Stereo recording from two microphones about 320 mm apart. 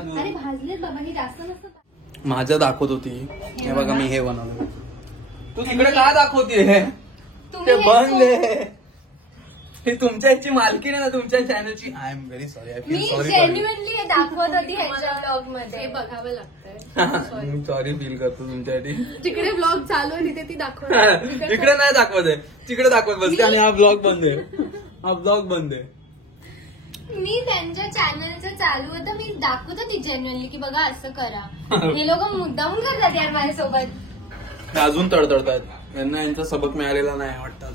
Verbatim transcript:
माझं दाखवत होती हे बघा मी हे बनवलं. तू तिकडे काय दाखवते ते बंद आहे. हे तुमच्या याची मालकी नाही ना तुमच्या चॅनलची. I am very sorry. I feel sorry. Genuinely हे दाखवत होती ह्याच्या ब्लॉग मध्ये बघावं लागतंय. मी सॉरी फील करतो तुमच्यासाठी. तिकडे ब्लॉग चालू आहे तिथे ती दाखवत तिकडे नाही दाखवत आहे तिकडे दाखवत बसते आणि हा ब्लॉग बंद आहे. हा ब्लॉग बंद आहे. मी त्यांच्या चॅनलचं चालू होतं मी दाखवत होती जेन्युइनली की बघा असं करा. हे लोक मुद्दामून करतात यार माझ्यासोबत. अजून तडतडतात. यांना यांचा सबक मिळालेला नाही वाटतं.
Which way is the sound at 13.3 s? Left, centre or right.
Left.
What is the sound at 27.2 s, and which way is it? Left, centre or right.
A woman's voice, centre.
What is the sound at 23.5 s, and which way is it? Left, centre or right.
A man's voice, left.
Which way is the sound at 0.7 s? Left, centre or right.
Centre.